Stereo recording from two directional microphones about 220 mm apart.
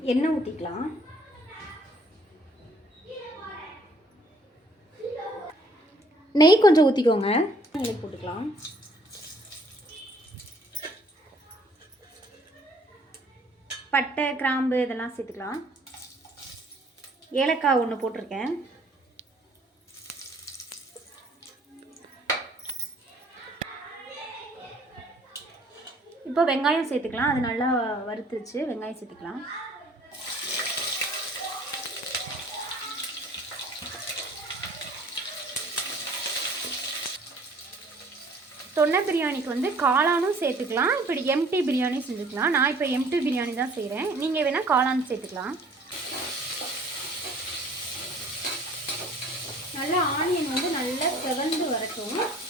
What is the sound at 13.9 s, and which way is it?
Speech, 5° left (ahead or behind).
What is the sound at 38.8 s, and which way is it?
Speech, 10° right (ahead or behind).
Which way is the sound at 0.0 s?
30° left (ahead or behind).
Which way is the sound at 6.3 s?
20° left (ahead or behind).